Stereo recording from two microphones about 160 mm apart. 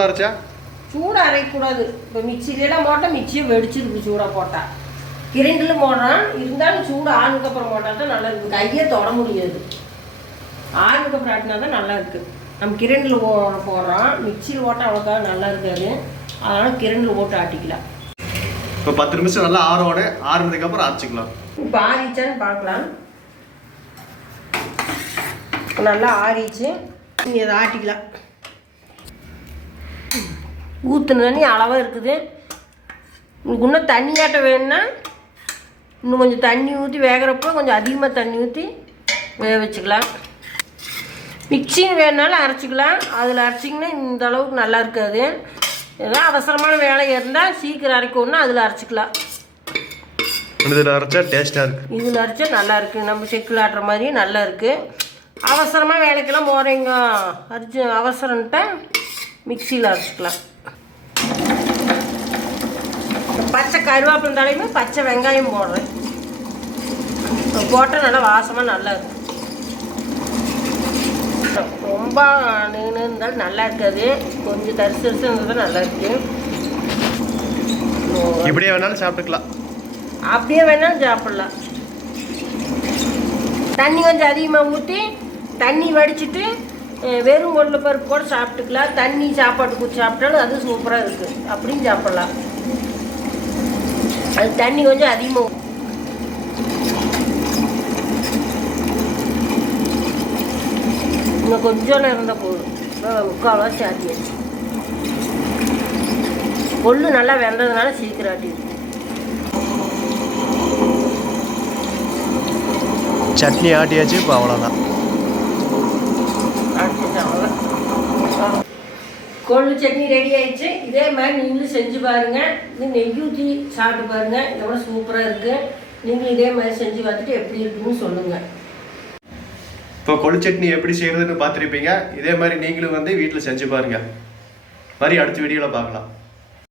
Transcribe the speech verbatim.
அரைச்சா சூட அரைக்கூடாது. இப்போ மிக்சிலாம் போட்டால் மிக்சியை வெடிச்சிருக்கு சூடாக போட்டால். கிரைண்டரில் போடுறான் இருந்தாலும் சூடு ஆறுனதுக்கப்புறம் போட்டால் தான் நல்லா இருக்குது. கையை தொட முடியாது. ஆறுனதுக்கப்புறம் ஆட்டினா தான் நல்லா இருக்குது. நம்ம கிரைண்டரில் போ போடுறோம் மிக்சியில் போட்டால் அவ்வளோக்காக நல்லா இருக்காது. அதனால் கிரைண்டரில் போட்டு ஆட்டிக்கலாம். இப்போ பத்து நிமிஷம் நல்லா ஆறோட ஆறுனதுக்கப்புறம் அரைச்சிக்கலாம். இப்போ ஆறிச்சான்னு பார்க்கலாம். நல்லா ஆறிச்சு நீங்கள் அதை ஆட்டிக்கலாம். ஊற்றுன தண்ணி அளவாக இருக்குது. உங்களுக்கு இன்னும் தண்ணியாட்ட வேணும்னா இன்னும் கொஞ்சம் தண்ணி ஊற்றி வேகிறப்போ கொஞ்சம் அதிகமாக தண்ணி ஊற்றி வேக வச்சுக்கலாம். மிக்சின்னு வேணுனாலும் அரைச்சிக்கலாம். அதில் அரைச்சிங்கன்னா இந்த அளவுக்கு நல்லா இருக்காது. ஏதோ அவசரமான வேலை இருந்தால் சீக்கிரம் அரைக்கணும்னா அதில் அரைச்சிக்கலாம். இதில் அரைச்சா டேஸ்ட்டாக இருக்குது. இதில் அரைச்சா நல்லா இருக்குது. நம்ம செக்கில் ஆட்டுற மாதிரியும் நல்லா இருக்குது. அவசரமாக வேலைக்கெல்லாம் போகிறீங்க அரைச்சி அவசரம்ட்டா மிக்சியில் அரைச்சிக்கலாம். பச்சை கருவேப்பிலை தலையுமே பச்சை வெங்காயம் போடுறேன். போட்டால் நல்லா வாசமாக நல்லா இருக்கும். ரொம்ப நின்று இருந்தாலும் நல்லா இருக்காது. கொஞ்சம் தரிசு தரிசு இருந்தால் நல்லா இருக்குது. இப்படியே வேணாலும் சாப்பிட்டுக்கலாம். அப்படியே வேணாலும் சாப்பிட்லாம். தண்ணி கொஞ்சம் அதிகமாக ஊற்றி தண்ணி வடிச்சிட்டு வெறும் கொள்ளு பருப்பு கூட சாப்பிட்டுக்கலாம். தண்ணி சாப்பாடு குச்சி சாப்பிட்டாலும் அது சூப்பராக இருக்குது. அப்படியும் சாப்பிட்லாம். அது தண்ணி கொஞ்சம் அதிகமாக இன்னும் கொஞ்சம் நேரம் இருந்தால் போதும். முக்கால்வாசி ஆட்டியாச்சு. கொள்ளு நல்லா வெந்ததுனால சீக்கிரம் ஆட்டிடுச்சு. சட்னி ஆட்டியாச்சு. இப்போ அவ்வளோதான். கொள்ளு சட்னி ரெடி ஆயிடுச்சு. இதே மாதிரி நீங்களும் செஞ்சு பாருங்கள். இது நெய் ஊற்றி சாப்பிட்டு பாருங்கள். இதோட சூப்பராக இருக்குது. நீங்களும் இதே மாதிரி செஞ்சு பார்த்துட்டு எப்படி இருக்குன்னு சொல்லுங்கள். இப்போ கொள்ளு சட்னி எப்படி செய்கிறதுன்னு பார்த்துருப்பீங்க. இதே மாதிரி நீங்களும் வந்து வீட்டில் செஞ்சு பாருங்கள். மாதிரி அடுத்த வீடியோவில் பார்க்கலாம்.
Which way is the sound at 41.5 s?
Centre (ahead or behind).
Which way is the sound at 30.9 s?
5° right (ahead or behind).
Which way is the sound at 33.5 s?
5° left (ahead or behind).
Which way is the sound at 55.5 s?
20° right (ahead or behind).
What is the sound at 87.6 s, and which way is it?
A woman's voice, 5° right (ahead or behind).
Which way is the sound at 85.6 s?
10° right (ahead or behind).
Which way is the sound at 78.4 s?
15° left (ahead or behind).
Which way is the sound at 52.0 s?
10° right (ahead or behind).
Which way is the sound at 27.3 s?
55° right (ahead or behind).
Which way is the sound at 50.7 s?
20° left (ahead or behind).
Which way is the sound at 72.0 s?
10° right (ahead or behind).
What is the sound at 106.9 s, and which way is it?
Speech, 5° right (ahead or behind).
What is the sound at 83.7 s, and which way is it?
A woman's voice, 5° right (ahead or behind).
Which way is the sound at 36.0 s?
15° left (ahead or behind).